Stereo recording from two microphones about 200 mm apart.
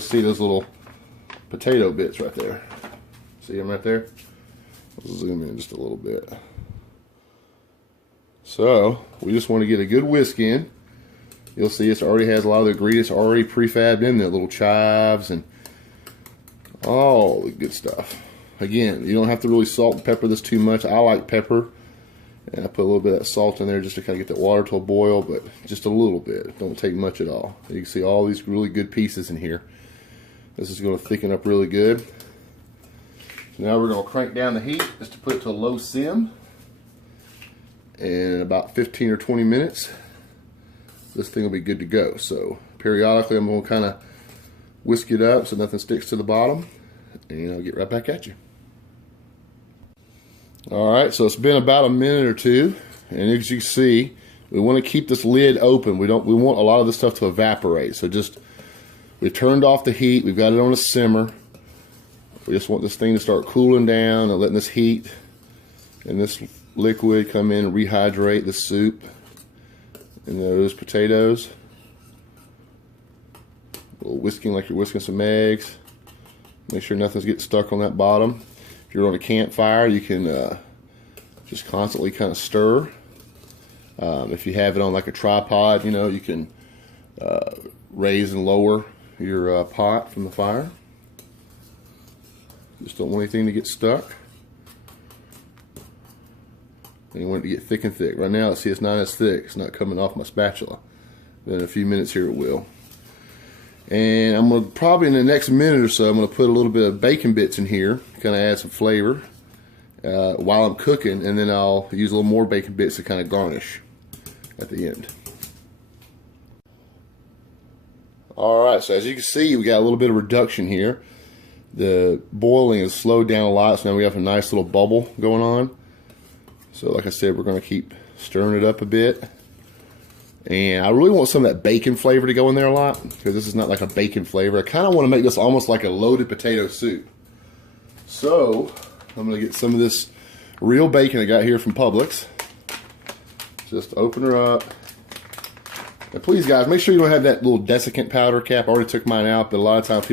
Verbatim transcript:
See those little potato bits right there? See them right there? I'll zoom in just a little bit. So we just want to get a good whisk in. You'll see it already has a lot of the ingredients already prefabbed in there, little chives and all the good stuff. Again, you don't have to really salt and pepper this too much. I like pepper, and I put a little bit of that salt in there just to kind of get that water to a boil, but just a little bit. Don't take much at all. You can see all these really good pieces in here. This is going to thicken up really good. So now we're going to crank down the heat just to put it to a low sim. And in about fifteen or twenty minutes, this thing will be good to go. So periodically I'm going to kind of whisk it up so nothing sticks to the bottom, and I'll get right back at you. Alright, so it's been about a minute or two, and as you see, we want to keep this lid open. We don't we want a lot of this stuff to evaporate. So just we've turned off the heat, we've got it on a simmer. We just want this thing to start cooling down and letting this heat and this liquid come in and rehydrate the soup and those potatoes. A little whisking like you're whisking some eggs. Make sure nothing's getting stuck on that bottom. If you're on a campfire, you can uh, just constantly kind of stir. Um, if you have it on like a tripod, you know, you can uh, raise and lower your uh, pot from the fire. Just don't want anything to get stuck. And you want it to get thick and thick. Right now, see, it's not as thick. It's not coming off my spatula. Then in a few minutes here it will. And I'm going to, probably in the next minute or so, I'm going to put a little bit of bacon bits in here, kind of add some flavor uh, while I'm cooking, and then I'll use a little more bacon bits to kind of garnish at the end. Alright, so as you can see, we got a little bit of reduction here. The boiling has slowed down a lot, so now we have a nice little bubble going on. So like I said, we're going to keep stirring it up a bit. And I really want some of that bacon flavor to go in there a lot, because this is not like a bacon flavor. I kind of want to make this almost like a loaded potato soup. So I'm going to get some of this real bacon I got here from Publix. Just open her up. And please guys, make sure you don't have that little desiccant powder cap. I already took mine out, but a lot of times people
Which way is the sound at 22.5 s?
45° left (ahead or behind).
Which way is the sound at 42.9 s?
50° left (ahead or behind).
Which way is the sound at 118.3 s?
25° left (ahead or behind).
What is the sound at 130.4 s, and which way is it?
Speech, 40° left (ahead or behind).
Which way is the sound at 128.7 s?
40° left (ahead or behind).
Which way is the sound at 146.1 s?
45° left (ahead or behind).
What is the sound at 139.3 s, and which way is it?
Speech, 40° left (ahead or behind).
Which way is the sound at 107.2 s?
40° left (ahead or behind).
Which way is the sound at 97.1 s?
45° left (ahead or behind).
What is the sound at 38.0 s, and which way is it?
Speech, 45° left (ahead or behind).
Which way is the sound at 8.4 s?
30° left (ahead or behind).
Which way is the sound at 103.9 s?
45° left (ahead or behind).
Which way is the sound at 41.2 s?
50° left (ahead or behind).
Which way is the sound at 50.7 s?
30° left (ahead or behind).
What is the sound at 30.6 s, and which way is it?
Speech, 45° left (ahead or behind).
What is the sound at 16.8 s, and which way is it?
Speech, 45° left (ahead or behind).